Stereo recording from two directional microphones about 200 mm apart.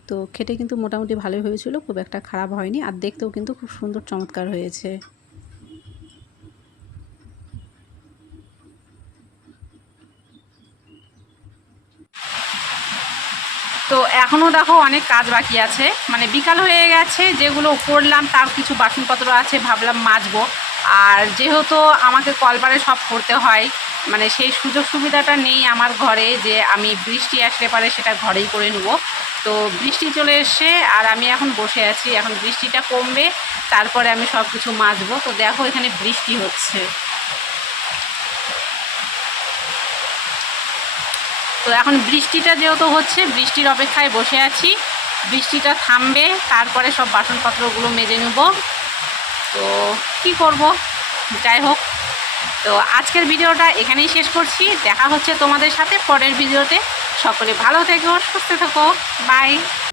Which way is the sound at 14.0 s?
10° right (ahead or behind).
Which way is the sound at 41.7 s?
10° right (ahead or behind).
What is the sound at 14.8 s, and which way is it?
Frying, 15° right (ahead or behind).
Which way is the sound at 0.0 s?
40° left (ahead or behind).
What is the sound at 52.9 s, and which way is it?
Speech, 15° right (ahead or behind).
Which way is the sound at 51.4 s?
15° right (ahead or behind).